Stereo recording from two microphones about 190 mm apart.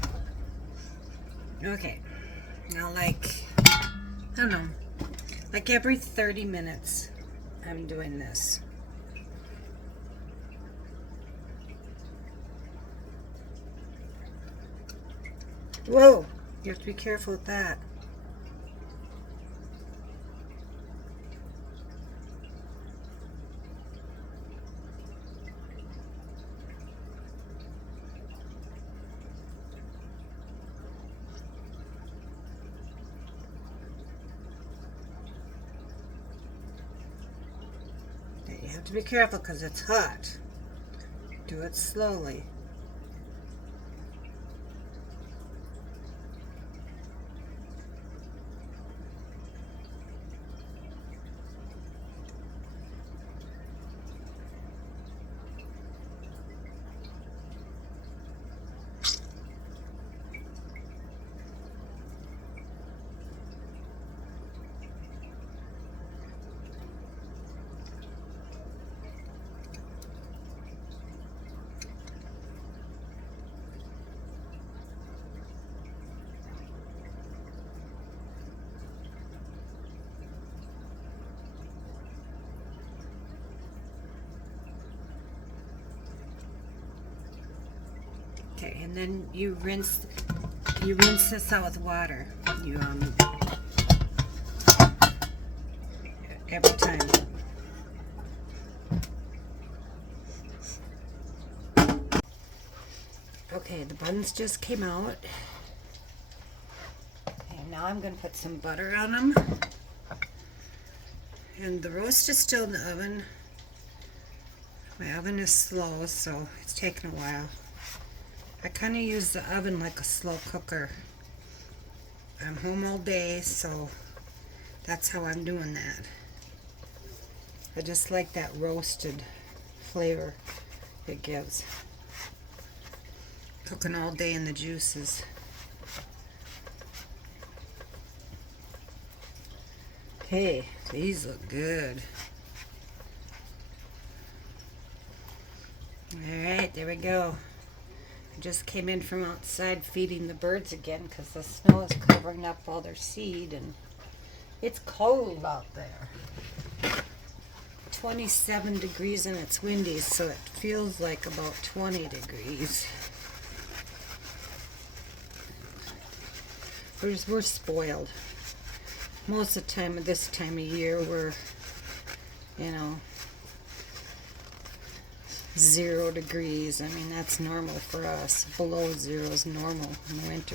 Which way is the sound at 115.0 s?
75° right (ahead or behind).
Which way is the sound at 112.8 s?
55° right (ahead or behind).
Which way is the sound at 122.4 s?
60° right (ahead or behind).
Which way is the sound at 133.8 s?
55° right (ahead or behind).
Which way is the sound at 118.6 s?
55° right (ahead or behind).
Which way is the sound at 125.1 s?
65° right (ahead or behind).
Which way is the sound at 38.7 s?
50° right (ahead or behind).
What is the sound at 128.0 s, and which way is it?
A woman's voice, 50° right (ahead or behind).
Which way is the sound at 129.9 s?
50° right (ahead or behind).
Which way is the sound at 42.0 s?
55° right (ahead or behind).